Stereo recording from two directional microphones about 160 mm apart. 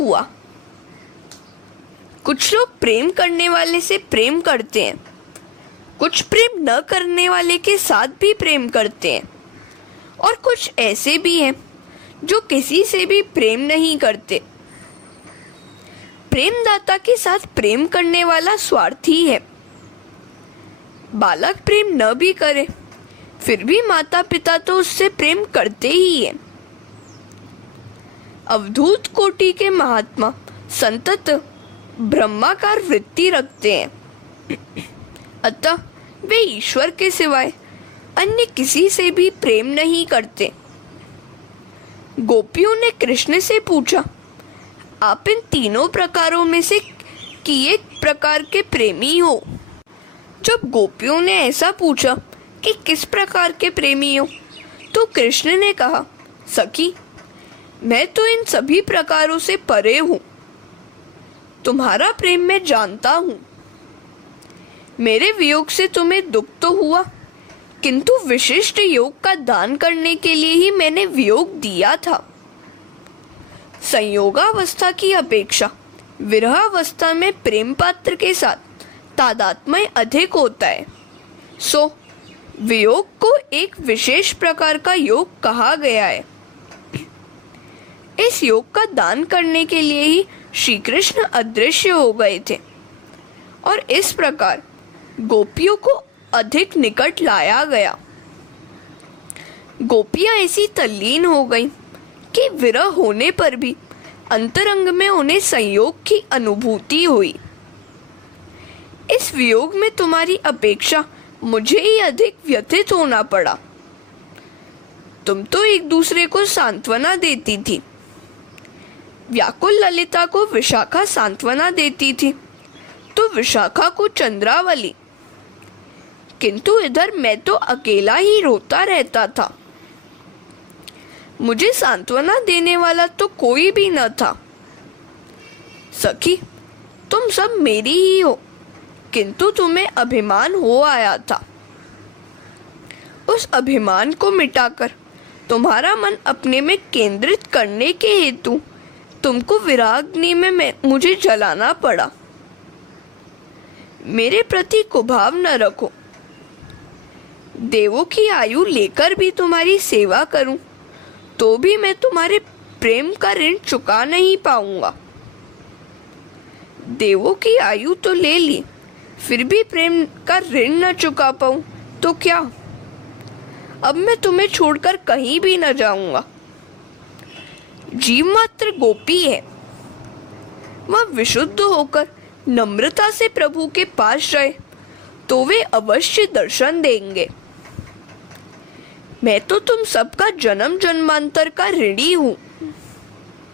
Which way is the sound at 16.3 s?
60° left (ahead or behind).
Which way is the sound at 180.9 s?
85° left.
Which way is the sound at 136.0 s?
65° left (ahead or behind).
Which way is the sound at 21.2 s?
70° left (ahead or behind).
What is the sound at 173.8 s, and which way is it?
Speech, 70° left (ahead or behind).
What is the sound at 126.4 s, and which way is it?
Speech, 75° left (ahead or behind).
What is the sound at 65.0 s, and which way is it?
Speech, 65° left (ahead or behind).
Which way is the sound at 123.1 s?
85° left.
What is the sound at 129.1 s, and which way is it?
A woman's voice, 65° left (ahead or behind).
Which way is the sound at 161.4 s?
80° left.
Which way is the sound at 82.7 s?
65° left (ahead or behind).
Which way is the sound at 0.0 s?
65° left (ahead or behind).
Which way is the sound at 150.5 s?
75° left (ahead or behind).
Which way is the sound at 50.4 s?
70° left (ahead or behind).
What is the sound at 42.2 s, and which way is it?
A woman's voice, 70° left (ahead or behind).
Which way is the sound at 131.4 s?
85° left.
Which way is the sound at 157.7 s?
75° left (ahead or behind).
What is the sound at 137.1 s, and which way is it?
A woman's voice, 80° left.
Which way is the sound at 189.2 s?
60° left (ahead or behind).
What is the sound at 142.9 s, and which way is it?
A woman's voice, 70° left (ahead or behind).